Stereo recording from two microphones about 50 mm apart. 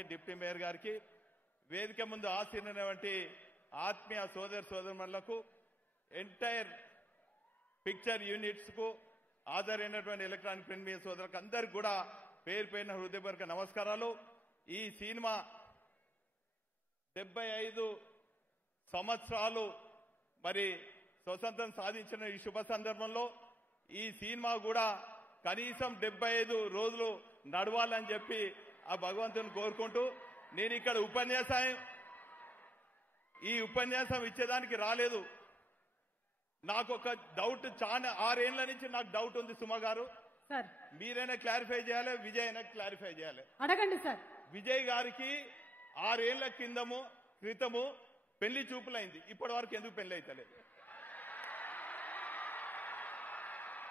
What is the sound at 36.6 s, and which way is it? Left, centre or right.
A man's voice, left.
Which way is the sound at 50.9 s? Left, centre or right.
Left.